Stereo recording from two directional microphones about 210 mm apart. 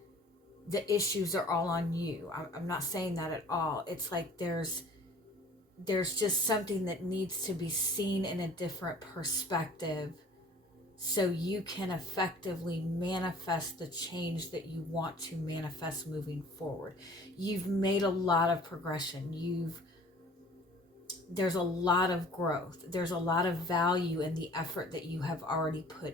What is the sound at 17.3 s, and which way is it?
Speech, 20° left (ahead or behind).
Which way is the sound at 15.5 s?
20° left (ahead or behind).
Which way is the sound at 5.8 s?
20° left (ahead or behind).